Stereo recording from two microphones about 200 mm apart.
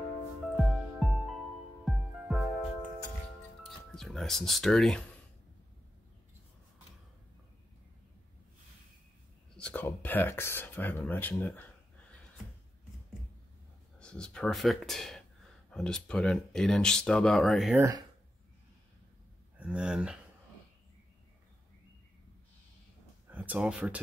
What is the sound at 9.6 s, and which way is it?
Speech, 5° left (ahead or behind).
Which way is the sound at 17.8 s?
20° right (ahead or behind).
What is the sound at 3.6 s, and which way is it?
Music, centre (ahead or behind).